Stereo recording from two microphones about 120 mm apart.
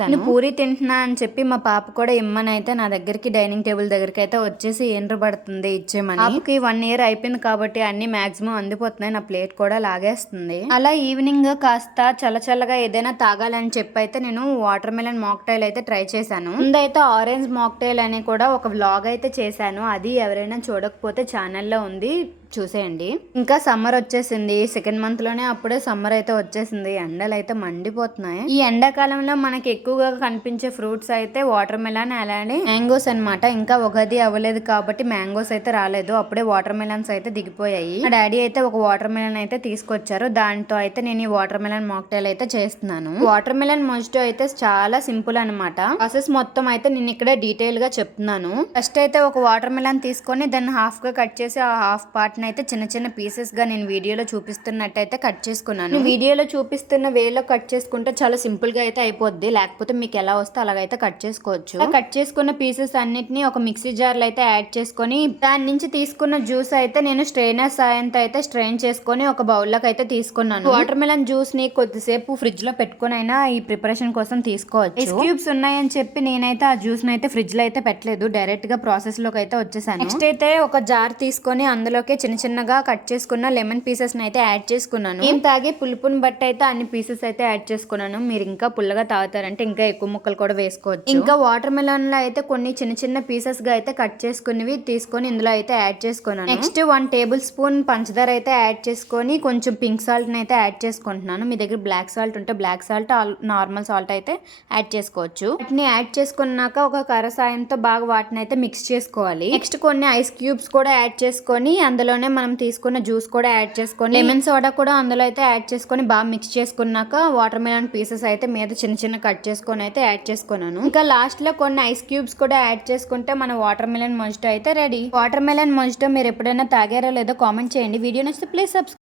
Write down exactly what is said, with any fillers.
నేను పూరి తింటున్నా అని చెప్పి మా పాప కూడా ఇమ్మని అయితే నా దగ్గరికి డైనింగ్ టేబుల్ దగ్గరికి అయితే వచ్చేసి ఏండ్రు పడుతుంది ఇచ్చేమని. పాపకి వన్ ఇయర్ అయిపోయింది కాబట్టి అన్ని మాక్సిమం అందిపోతున్నాయి. నా ప్లేట్ కూడా లాగేస్తుంది. అలా ఈవినింగ్ కాస్త చల్ల చల్లగా ఏదైనా తాగాలని చెప్పి అయితే నేను వాటర్ మెలన్ మాక్టైల్ అయితే ట్రై చేశాను. ముందైతే ఆరెంజ్ మాక్టైల్ అని కూడా ఒక వ్లాగ్ అయితే చేశాను. అది ఎవరైనా చూడకపోతే ఛానల్లో ఉంది, చూసేయండి. ఇంకా సమ్మర్ వచ్చేసింది, సెకండ్ మంత్ లోనే అప్పుడే సమ్మర్ అయితే వచ్చేసింది. ఎండలు అయితే మండిపోతున్నాయి. ఈ ఎండాకాలంలో మనకి ఎక్కువగా కనిపించే ఫ్రూట్స్ అయితే వాటర్ మెలన్ అలానే మ్యాంగోస్ అనమాట. ఇంకా ఉగాది అవ్వలేదు కాబట్టి మ్యాంగోస్ అయితే రాలేదు, అప్పుడే వాటర్ మెలన్స్ అయితే దిగిపోయాయి. మా డాడీ అయితే ఒక వాటర్ మెలన్ అయితే తీసుకొచ్చారు. దాంతో అయితే నేను ఈ వాటర్ మెలన్ మాక్టైల్ అయితే చేస్తున్నాను. వాటర్ మెలన్ మొజిటో అయితే చాలా సింపుల్ అనమాట. ప్రాసెస్ మొత్తం అయితే నేను ఇక్కడ డీటెయిల్ గా చెప్తున్నాను. ఫస్ట్ అయితే ఒక వాటర్ మెలన్ తీసుకొని దాన్ని హాఫ్ గా కట్ చేసి ఆ హాఫ్ పార్ట్ అయితే చిన్న చిన్న పీసెస్ గా నేను వీడియోలో చూపిస్తున్నట్టయితే కట్ చేసుకున్నాను. వీడియోలో చూపిస్తున్న వేలో కట్ చేసుకుంటే చాలా సింపుల్ గా అయితే అయిపోద్ది, లేకపోతే మీకు ఎలా వస్తే అలాగైతే కట్ చేసుకోవచ్చు. కట్ చేసుకున్న పీసెస్ అన్నిటిని ఒక మిక్సీ జార్ లో అయితే యాడ్ చేసుకొని దాని నుంచి తీసుకున్న జ్యూస్ అయితే నేను స్ట్రైనర్ సాయంతో అయితే స్ట్రెయిన్ చేసుకొని ఒక బౌల్ లోకి అయితే తీసుకున్నాను. వాటర్ మెలన్ జ్యూస్ ని కొద్దిసేపు ఫ్రిడ్జ్ లో పెట్టుకుని అయినా ఈ ప్రిపరేషన్ కోసం తీసుకోవచ్చు. ఐస్ క్యూబ్స్ ఉన్నాయని చెప్పి నేనైతే ఆ జ్యూస్ ని అయితే ఫ్రిడ్జ్ లో అయితే పెట్టలేదు, డైరెక్ట్ గా ప్రాసెస్ లోకి అయితే వచ్చేసాను. నెక్స్ట్ అయితే ఒక జార్ తీసుకొని అందులోకి చిన్న చిన్నగా కట్ చేసుకున్న లెమన్ పీసెస్ అయితే యాడ్ చేసుకున్నాను. నేను తాగే పులుపుని బట్టి అయితే అన్ని పీసెస్ అయితే యాడ్ చేసుకున్నాను. మీరు ఇంకా పుల్లగా తాగుతారంటే ఇంకా ఎక్కువ ముక్కలు కూడా వేసుకోవచ్చు. ఇంకా వాటర్ మెలన్ లో అయితే కొన్ని చిన్న చిన్న పీసెస్ గా అయితే కట్ చేసుకునేవి తీసుకొని ఇందులో అయితే యాడ్ చేసుకున్నాను. నెక్స్ట్ వన్ టేబుల్ స్పూన్ పంచదార అయితే యాడ్ చేసుకొని కొంచెం పింక్ సాల్ట్ అయితే యాడ్ చేసుకుంటున్నాను. మీ దగ్గర బ్లాక్ సాల్ట్ ఉంటే బ్లాక్ సాల్ట్, నార్మల్ సాల్ట్ అయితే యాడ్ చేసుకోవచ్చు. వాటిని యాడ్ చేసుకున్నాక ఒక కర్ర సాయంతో బాగా వాటిని అయితే మిక్స్ చేసుకోవాలి. నెక్స్ట్ కొన్ని ఐస్ క్యూబ్స్ కూడా యాడ్ చేసుకొని అందులోనే మనం తీసుకున్న జ్యూస్ కూడా యాడ్ చేసుకొని లెమన్ సోడా కూడా అందులో అయితే యాడ్ చేసుకొని బాగా మిక్స్ చేసుకున్నాక వాటర్ మెలన్ పీసెస్ అయితే మీద చిన్న చిన్న కట్ చేసుకొని అయితే యాడ్ చేసుకున్నాను. ఇంకా లాస్ట్ లో కొన్ని ఐస్ క్యూబ్స్ కూడా యాడ్ చేసుకుంటే మన వాటర్ మెలన్ మొజిటో అయితే రెడీ. వాటర్ మెలన్ మొజిటో మీరు ఎప్పుడైనా తాగారో లేదో కామెంట్ చేయండి. వీడియో నచ్చితే ప్లీజ్ సబ్స్క్రైబ్.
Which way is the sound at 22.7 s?
35° right (ahead or behind).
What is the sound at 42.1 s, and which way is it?
A woman's voice, 35° right (ahead or behind).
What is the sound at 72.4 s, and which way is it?
A woman's voice, 45° right (ahead or behind).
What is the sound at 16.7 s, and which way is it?
A woman's voice, 40° right (ahead or behind).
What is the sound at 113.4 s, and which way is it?
A woman's voice, 45° right (ahead or behind).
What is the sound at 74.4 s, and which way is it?
A woman's voice, 40° right (ahead or behind).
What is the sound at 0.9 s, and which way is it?
A woman's voice, 25° right (ahead or behind).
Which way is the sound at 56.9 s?
30° right (ahead or behind).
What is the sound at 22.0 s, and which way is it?
A woman's voice, 25° right (ahead or behind).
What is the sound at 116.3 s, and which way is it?
A woman's voice, 45° right (ahead or behind).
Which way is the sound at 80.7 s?
35° right (ahead or behind).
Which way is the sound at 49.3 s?
15° right (ahead or behind).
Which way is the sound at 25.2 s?
30° right (ahead or behind).